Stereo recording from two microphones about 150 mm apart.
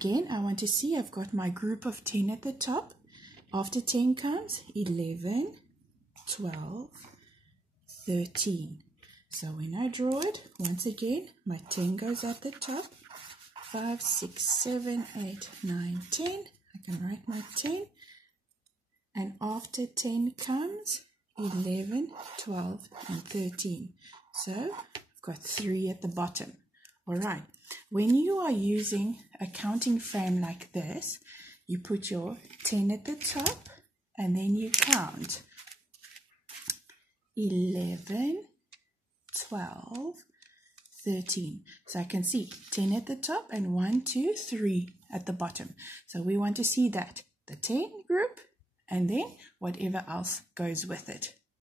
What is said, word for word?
Again, I want to see I've got my group of ten at the top. After ten comes eleven, twelve, thirteen. So when I draw it, once again, my ten goes at the top. five, six, seven, eight, nine, ten. I can write my ten. And after ten comes eleven, twelve, and thirteen. So I've got three at the bottom. All right. When you are using a counting frame like this, you put your ten at the top and then you count eleven, twelve, thirteen. So I can see ten at the top and one, two, three at the bottom. So we want to see that, the ten group, and then whatever else goes with it.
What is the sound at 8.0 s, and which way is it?
Speech, 35° right (ahead or behind).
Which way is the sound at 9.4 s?
30° right (ahead or behind).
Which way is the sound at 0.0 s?
25° right (ahead or behind).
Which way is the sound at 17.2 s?
35° right (ahead or behind).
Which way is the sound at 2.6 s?
25° right (ahead or behind).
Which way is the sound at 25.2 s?
25° right (ahead or behind).